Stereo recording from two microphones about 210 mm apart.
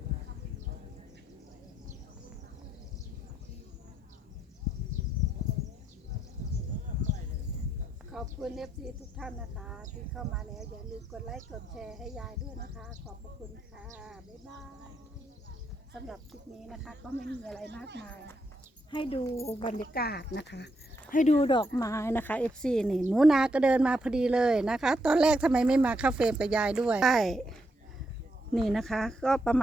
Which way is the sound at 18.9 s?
25° left (ahead or behind).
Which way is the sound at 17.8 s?
55° right (ahead or behind).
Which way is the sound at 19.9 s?
50° left (ahead or behind).